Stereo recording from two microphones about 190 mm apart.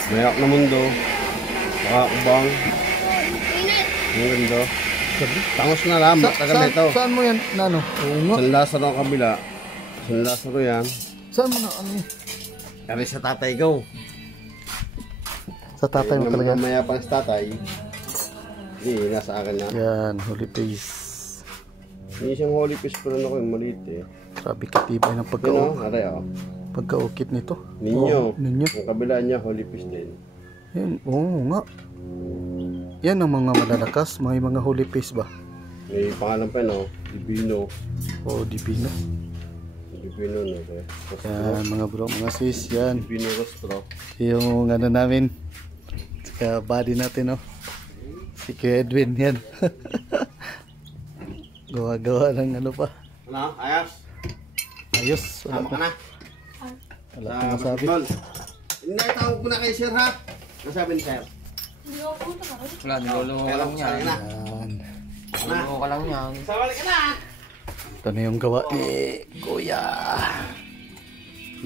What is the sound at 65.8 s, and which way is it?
Speech, 15° left (ahead or behind).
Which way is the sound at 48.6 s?
5° left (ahead or behind).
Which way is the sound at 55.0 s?
Centre (ahead or behind).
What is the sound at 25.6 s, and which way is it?
Speech, 30° left (ahead or behind).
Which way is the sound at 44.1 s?
Centre (ahead or behind).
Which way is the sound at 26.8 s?
5° right (ahead or behind).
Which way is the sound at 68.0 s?
5° left (ahead or behind).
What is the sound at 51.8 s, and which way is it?
Speech, centre (ahead or behind).